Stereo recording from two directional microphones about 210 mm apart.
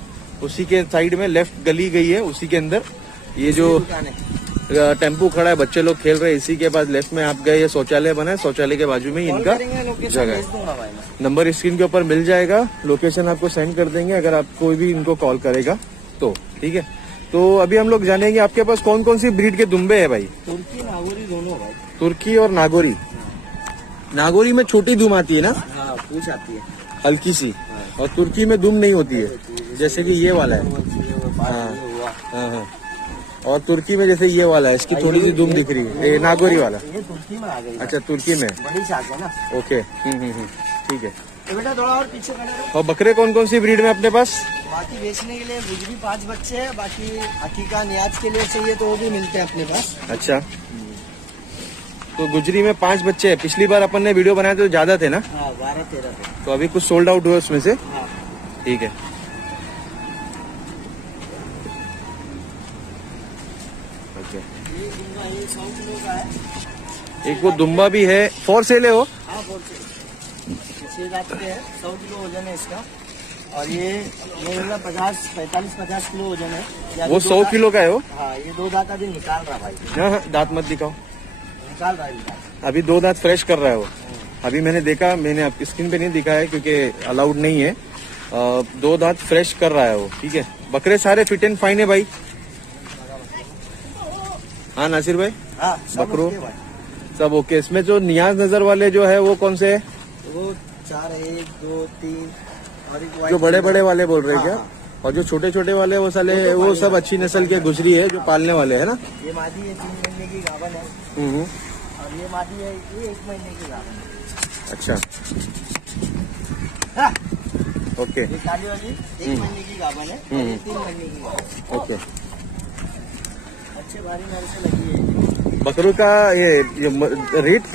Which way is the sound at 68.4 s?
15° right (ahead or behind).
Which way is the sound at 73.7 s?
Centre (ahead or behind).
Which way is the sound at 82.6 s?
10° right (ahead or behind).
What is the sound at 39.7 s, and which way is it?
Speech, 15° left (ahead or behind).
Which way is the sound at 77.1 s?
5° right (ahead or behind).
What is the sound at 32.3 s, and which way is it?
Speech, 25° left (ahead or behind).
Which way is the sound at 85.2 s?
5° right (ahead or behind).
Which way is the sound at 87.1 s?
15° right (ahead or behind).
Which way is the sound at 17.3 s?
15° right (ahead or behind).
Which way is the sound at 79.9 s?
5° right (ahead or behind).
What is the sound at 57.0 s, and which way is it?
Speech, 10° right (ahead or behind).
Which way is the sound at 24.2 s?
20° left (ahead or behind).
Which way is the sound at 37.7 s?
10° left (ahead or behind).